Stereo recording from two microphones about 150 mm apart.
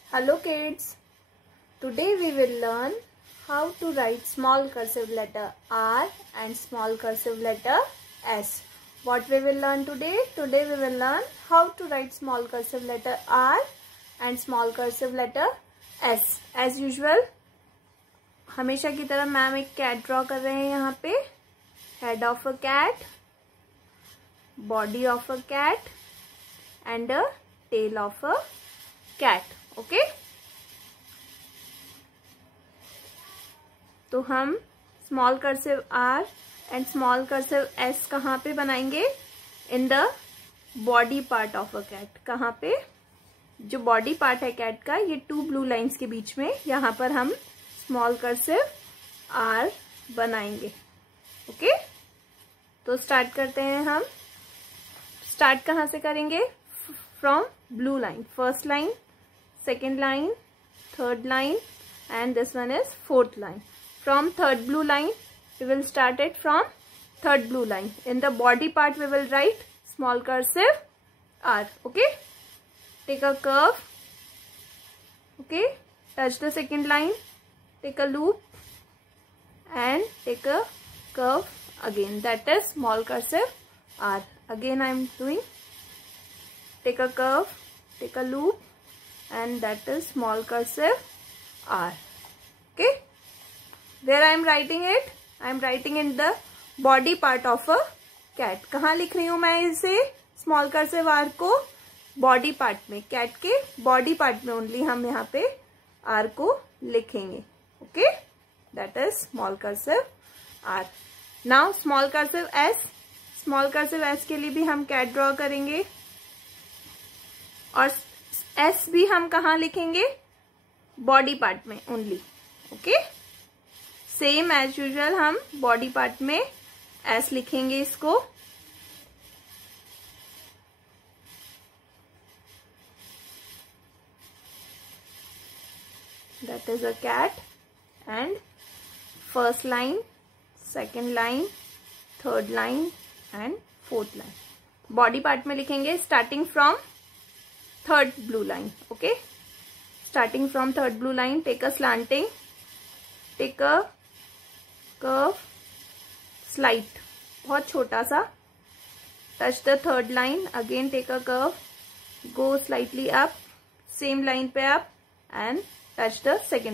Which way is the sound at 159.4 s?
10° left (ahead or behind).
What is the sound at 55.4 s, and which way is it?
Speech, 5° left (ahead or behind).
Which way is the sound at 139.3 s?
10° left (ahead or behind).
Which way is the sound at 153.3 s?
10° left (ahead or behind).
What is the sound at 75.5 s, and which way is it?
Speech, 10° left (ahead or behind).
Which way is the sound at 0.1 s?
20° left (ahead or behind).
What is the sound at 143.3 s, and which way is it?
Speech, centre (ahead or behind).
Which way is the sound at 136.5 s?
5° left (ahead or behind).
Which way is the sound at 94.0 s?
15° left (ahead or behind).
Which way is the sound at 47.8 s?
10° left (ahead or behind).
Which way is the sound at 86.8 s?
10° left (ahead or behind).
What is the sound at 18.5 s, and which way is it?
A woman's voice, 15° left (ahead or behind).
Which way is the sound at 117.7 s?
10° left (ahead or behind).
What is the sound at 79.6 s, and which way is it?
Speech, 10° left (ahead or behind).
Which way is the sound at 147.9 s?
10° left (ahead or behind).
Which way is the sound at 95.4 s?
15° left (ahead or behind).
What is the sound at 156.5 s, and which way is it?
A woman's voice, 10° left (ahead or behind).